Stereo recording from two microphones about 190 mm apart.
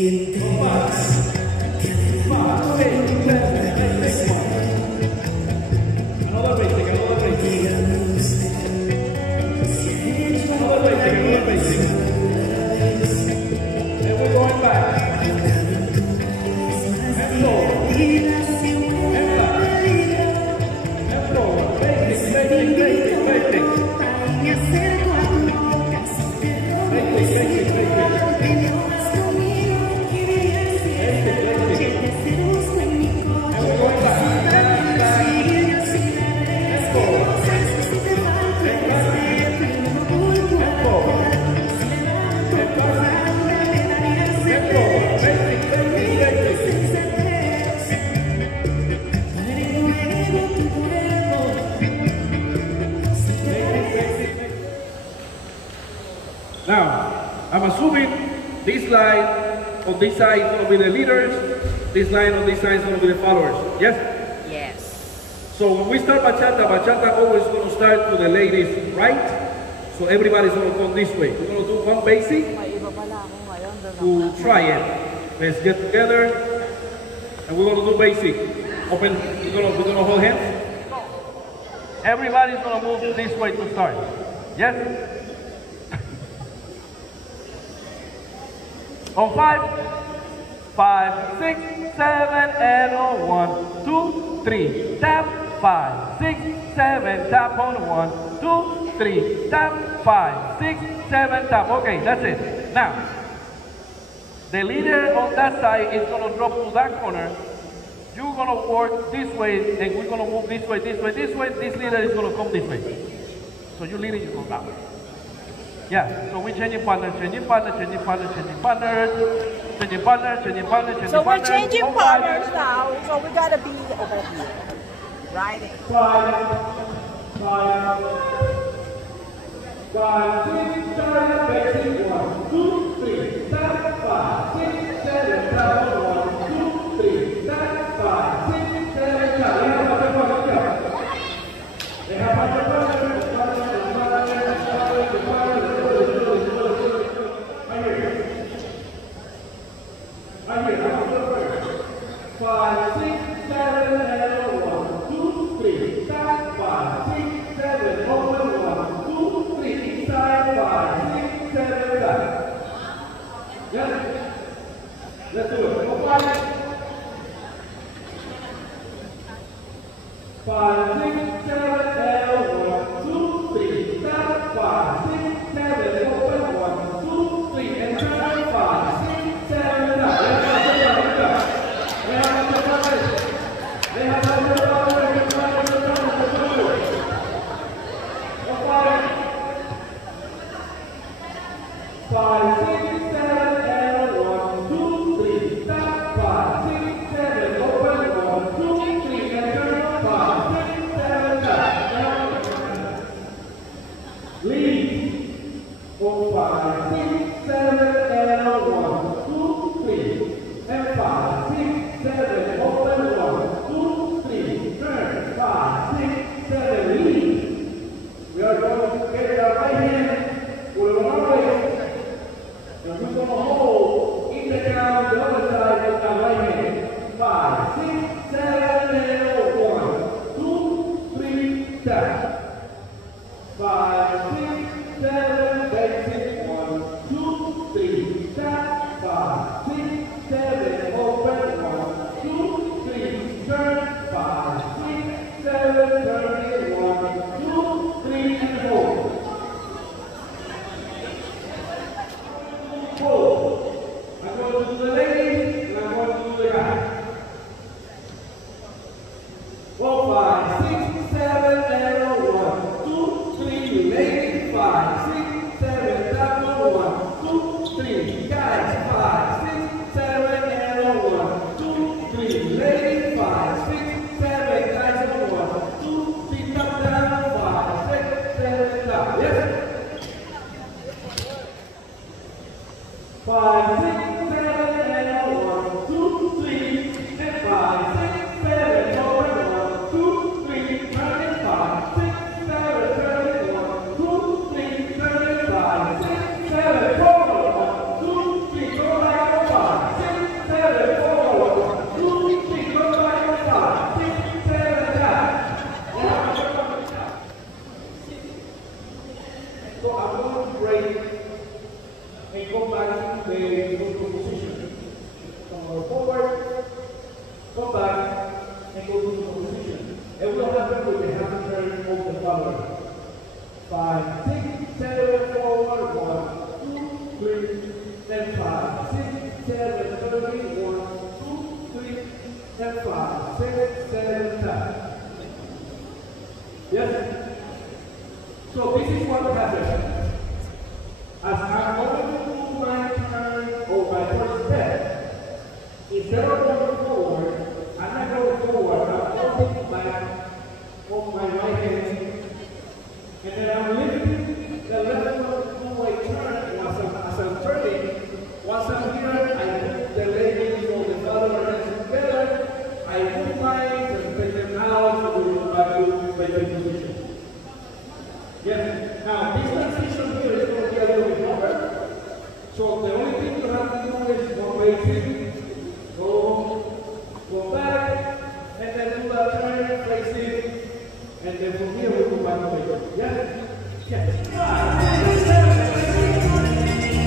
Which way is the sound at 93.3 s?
5° left (ahead or behind).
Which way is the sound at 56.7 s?
45° right (ahead or behind).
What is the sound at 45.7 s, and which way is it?
Music, 45° left (ahead or behind).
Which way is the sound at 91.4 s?
5° left (ahead or behind).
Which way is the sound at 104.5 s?
5° left (ahead or behind).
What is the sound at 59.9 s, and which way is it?
A man's voice, 55° right (ahead or behind).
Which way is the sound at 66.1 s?
55° right (ahead or behind).